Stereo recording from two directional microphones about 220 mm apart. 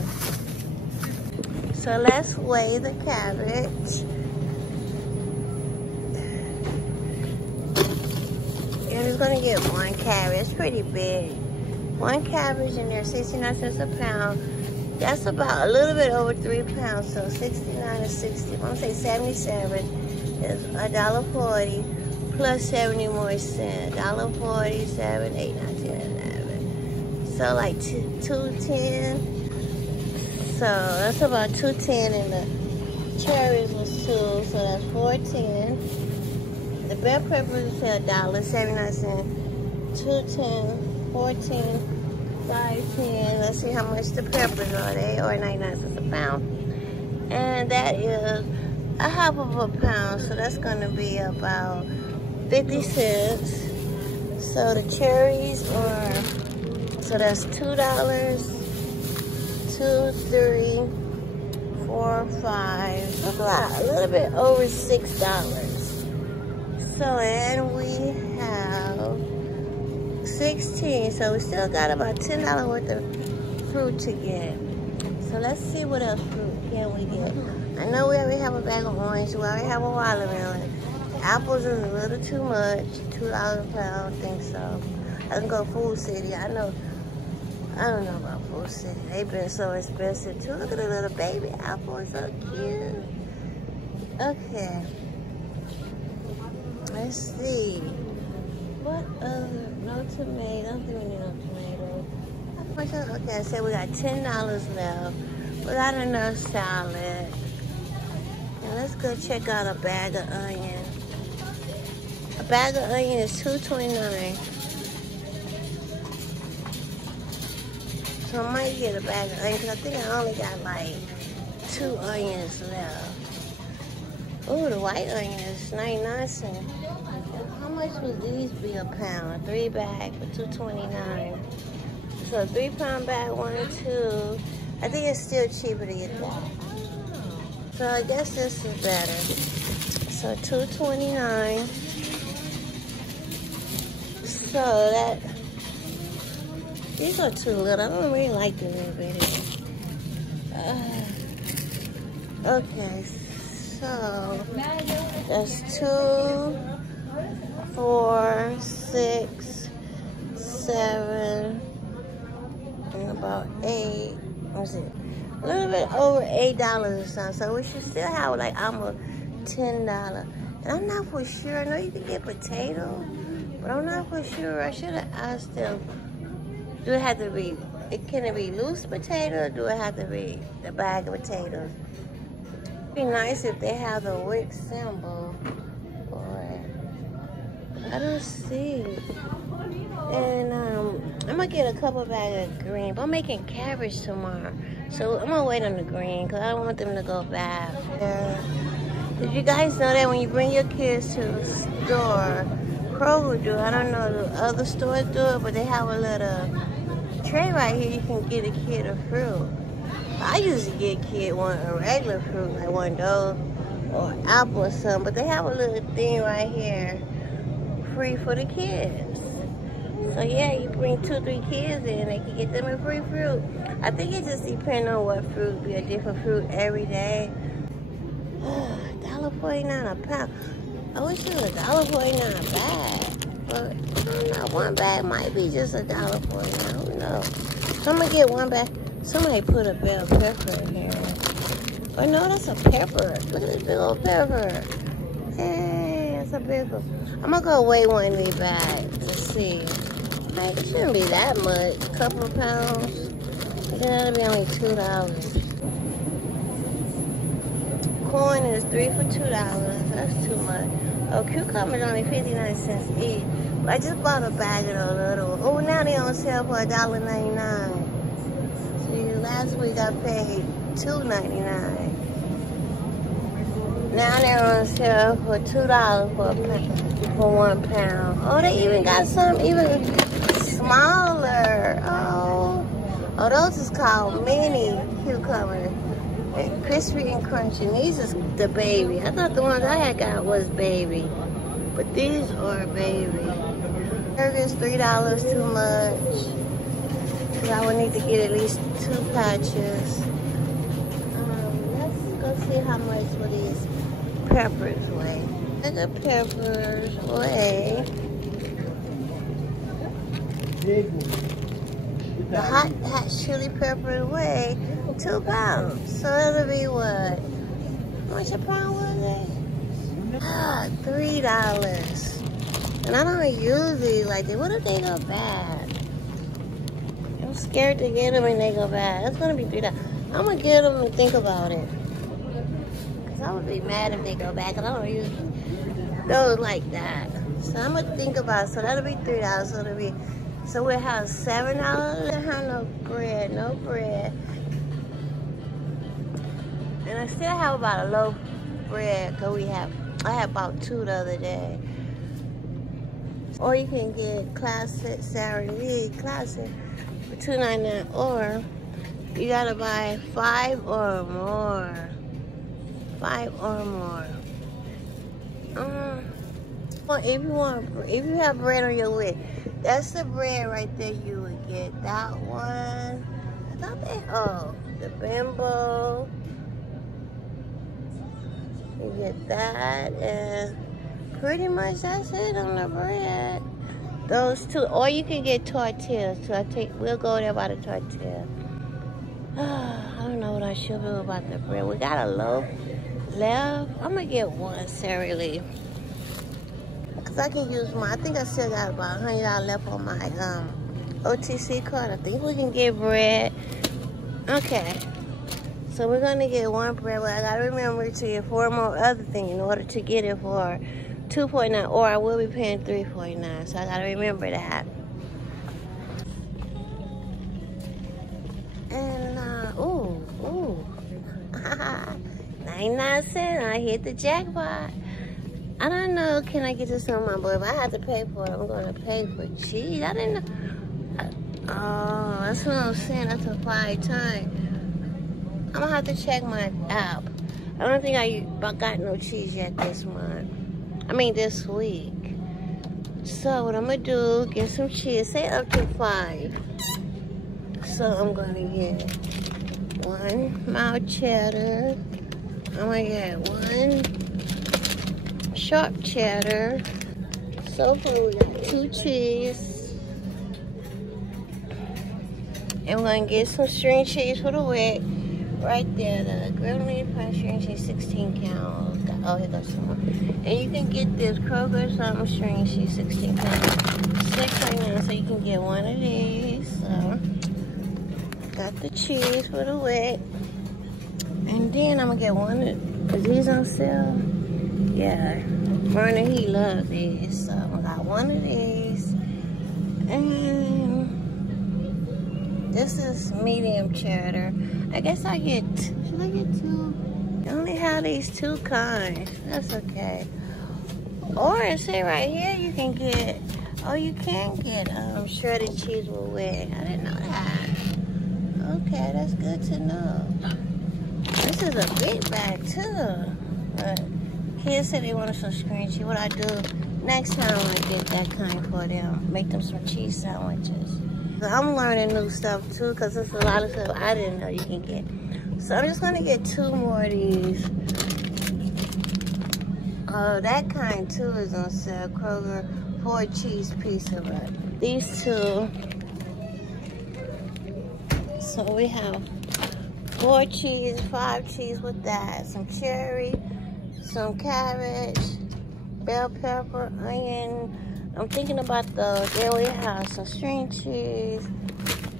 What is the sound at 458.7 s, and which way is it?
A woman's voice, 5° right (ahead or behind).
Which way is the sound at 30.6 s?
10° left (ahead or behind).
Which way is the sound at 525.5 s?
15° left (ahead or behind).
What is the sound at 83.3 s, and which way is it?
Speech, 15° left (ahead or behind).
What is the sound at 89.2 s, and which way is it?
Speech, 10° left (ahead or behind).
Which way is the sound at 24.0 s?
Centre (ahead or behind).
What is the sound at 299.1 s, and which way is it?
Speech, centre (ahead or behind).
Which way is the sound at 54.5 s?
15° left (ahead or behind).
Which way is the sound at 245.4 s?
15° left (ahead or behind).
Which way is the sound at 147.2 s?
25° left (ahead or behind).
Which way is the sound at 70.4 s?
10° left (ahead or behind).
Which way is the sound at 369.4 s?
Centre (ahead or behind).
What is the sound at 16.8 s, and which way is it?
Speech, 15° left (ahead or behind).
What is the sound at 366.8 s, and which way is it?
Speech, 20° left (ahead or behind).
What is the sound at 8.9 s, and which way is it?
Speech, 15° left (ahead or behind).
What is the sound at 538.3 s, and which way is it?
Speech, 35° left (ahead or behind).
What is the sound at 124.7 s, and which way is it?
Speech, centre (ahead or behind).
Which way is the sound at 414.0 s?
5° left (ahead or behind).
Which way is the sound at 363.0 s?
5° left (ahead or behind).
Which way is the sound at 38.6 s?
15° left (ahead or behind).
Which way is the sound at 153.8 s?
15° left (ahead or behind).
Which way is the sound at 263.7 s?
10° left (ahead or behind).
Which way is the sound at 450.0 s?
5° right (ahead or behind).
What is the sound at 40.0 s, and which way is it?
Speech, 30° left (ahead or behind).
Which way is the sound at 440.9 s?
5° left (ahead or behind).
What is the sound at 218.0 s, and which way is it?
Speech, 5° left (ahead or behind).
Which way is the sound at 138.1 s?
20° left (ahead or behind).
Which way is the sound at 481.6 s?
15° left (ahead or behind).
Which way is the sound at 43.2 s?
35° left (ahead or behind).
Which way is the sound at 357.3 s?
Centre (ahead or behind).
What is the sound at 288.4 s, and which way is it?
Speech, 5° left (ahead or behind).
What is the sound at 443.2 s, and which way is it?
A woman's voice, centre (ahead or behind).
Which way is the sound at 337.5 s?
25° left (ahead or behind).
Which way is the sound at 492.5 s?
15° left (ahead or behind).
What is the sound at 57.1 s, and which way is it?
Speech, 10° left (ahead or behind).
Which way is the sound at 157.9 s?
5° left (ahead or behind).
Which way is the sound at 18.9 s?
10° left (ahead or behind).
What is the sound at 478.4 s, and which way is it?
Speech, 10° left (ahead or behind).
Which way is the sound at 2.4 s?
20° left (ahead or behind).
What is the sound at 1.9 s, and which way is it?
Speech, 5° left (ahead or behind).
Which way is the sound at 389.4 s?
5° left (ahead or behind).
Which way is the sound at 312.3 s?
15° left (ahead or behind).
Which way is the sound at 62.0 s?
10° left (ahead or behind).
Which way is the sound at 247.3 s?
15° left (ahead or behind).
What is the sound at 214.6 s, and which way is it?
Speech, centre (ahead or behind).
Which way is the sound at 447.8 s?
5° right (ahead or behind).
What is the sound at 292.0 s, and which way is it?
Speech, 5° left (ahead or behind).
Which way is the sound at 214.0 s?
20° left (ahead or behind).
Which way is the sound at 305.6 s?
25° left (ahead or behind).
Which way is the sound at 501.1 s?
10° left (ahead or behind).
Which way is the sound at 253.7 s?
15° left (ahead or behind).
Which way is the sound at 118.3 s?
10° left (ahead or behind).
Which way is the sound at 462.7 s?
5° right (ahead or behind).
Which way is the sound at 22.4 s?
Centre (ahead or behind).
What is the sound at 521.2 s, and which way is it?
A woman's voice, 15° left (ahead or behind).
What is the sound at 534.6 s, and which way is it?
Speech, 5° left (ahead or behind).